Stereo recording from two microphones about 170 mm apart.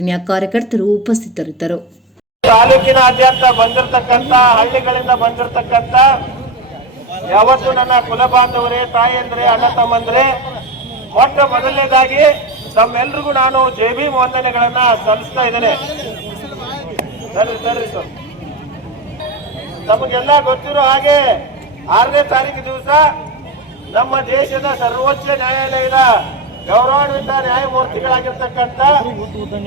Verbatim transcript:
ಕಾರ್ಯಕರ್ತರು ಉಪಸ್ಥಿತರಿದ್ದರು. ತಾಲೂಕಿನಾದ್ಯಂತ ಬಂದಿರತಕ್ಕಂತ ಹಳ್ಳಿಗಳಿಂದ ಬಂದಿರತಕ್ಕಂತ ಯಾವತ್ತು ನನ್ನ ಕುಲ ಬಾಂಧವರೇ, ತಾಯಂದ್ರೆ, ಅಣ್ಣ ತಮ್ಮಂದ್ರೆ, ಮೊಟ್ಟ ಮೊದಲನೇದಾಗಿ ತಮ್ಮೆಲ್ರಿಗೂ ನಾನು ಜೆ ಬಿ ವಂದನೆಗಳನ್ನ ಸಲ್ಲಿಸ್ತಾ ಇದ್ದೇನೆ. ಸರಿ ಸರಿ ಸರ್, ತಮಗೆಲ್ಲ ಗೊತ್ತಿರೋ ಹಾಗೆ ಆರನೇ ತಾರೀಕು ದಿವಸ ನಮ್ಮ ದೇಶದ ಸರ್ವೋಚ್ಚ ನ್ಯಾಯಾಲಯದ ಗೌರವಾನ್ವಿತ ನ್ಯಾಯಮೂರ್ತಿಗಳಾಗಿರ್ತಕ್ಕಂಥ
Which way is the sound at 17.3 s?
25° right (ahead or behind).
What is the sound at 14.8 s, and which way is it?
A man's voice, 35° right (ahead or behind).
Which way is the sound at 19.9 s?
25° right (ahead or behind).